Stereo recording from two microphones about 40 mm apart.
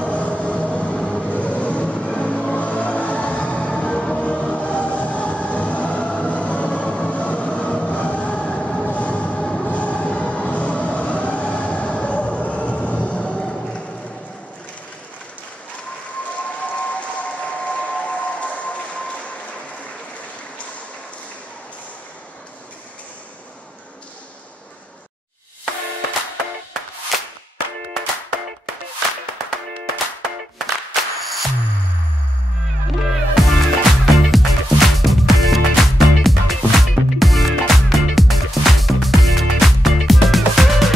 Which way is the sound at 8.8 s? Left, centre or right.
Left.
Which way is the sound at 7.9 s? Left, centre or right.
Left.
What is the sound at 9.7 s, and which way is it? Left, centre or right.
Train, left.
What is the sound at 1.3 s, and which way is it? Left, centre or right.
Vehicle, left.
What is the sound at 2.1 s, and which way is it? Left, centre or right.
Music, left.